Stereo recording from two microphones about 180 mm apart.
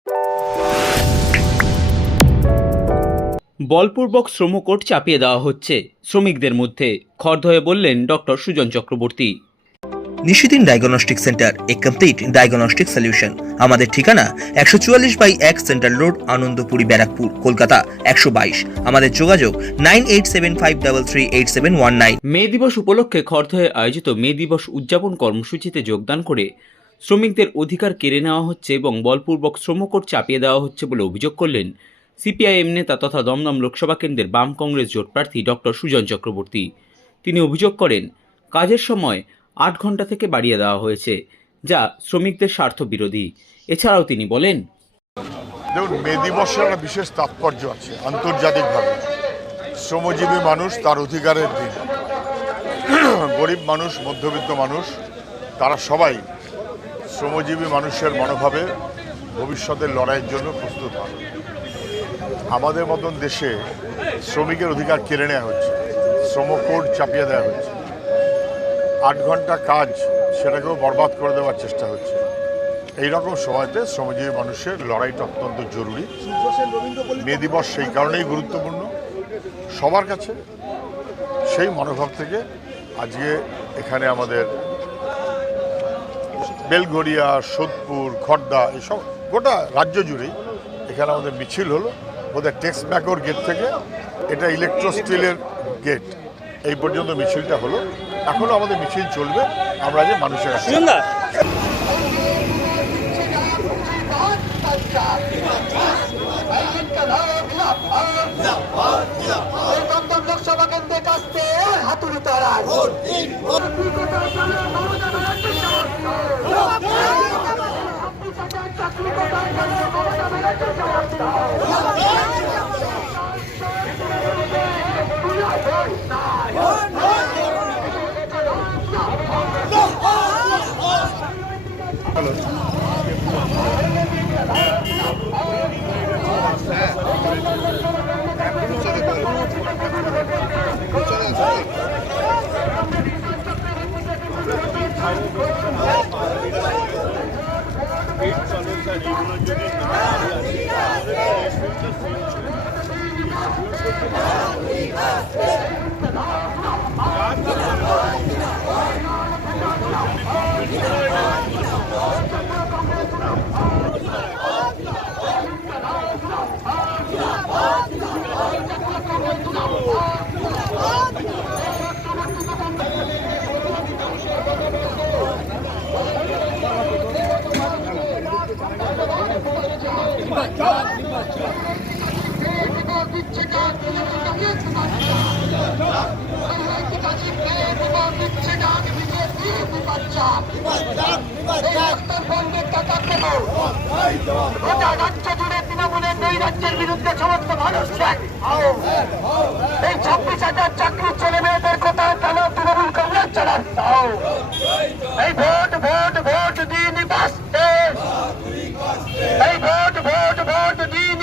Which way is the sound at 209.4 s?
Centre (ahead or behind).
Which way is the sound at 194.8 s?
Centre (ahead or behind).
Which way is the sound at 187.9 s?
25° right (ahead or behind).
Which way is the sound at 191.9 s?
25° right (ahead or behind).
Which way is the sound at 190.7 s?
10° right (ahead or behind).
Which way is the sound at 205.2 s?
Centre (ahead or behind).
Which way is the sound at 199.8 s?
Centre (ahead or behind).